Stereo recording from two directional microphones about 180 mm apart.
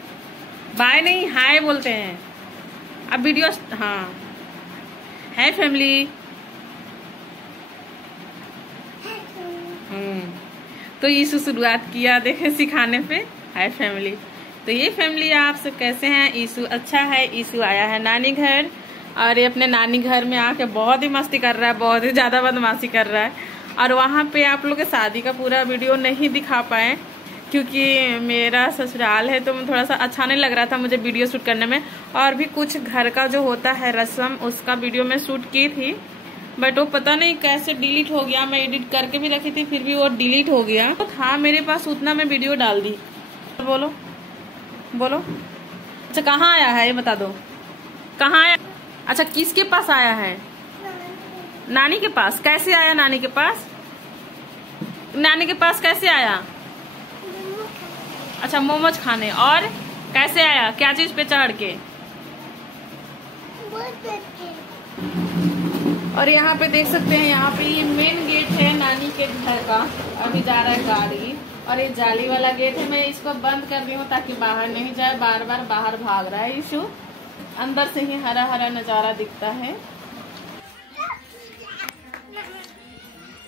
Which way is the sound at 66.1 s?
20° left (ahead or behind).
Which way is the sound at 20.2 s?
5° right (ahead or behind).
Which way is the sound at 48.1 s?
5° right (ahead or behind).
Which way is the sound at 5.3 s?
5° right (ahead or behind).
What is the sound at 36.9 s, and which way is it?
A woman's voice, 25° right (ahead or behind).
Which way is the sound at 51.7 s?
10° right (ahead or behind).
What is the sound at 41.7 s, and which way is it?
A woman's voice, 15° right (ahead or behind).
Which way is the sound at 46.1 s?
25° right (ahead or behind).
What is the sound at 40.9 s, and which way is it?
A woman's voice, 15° right (ahead or behind).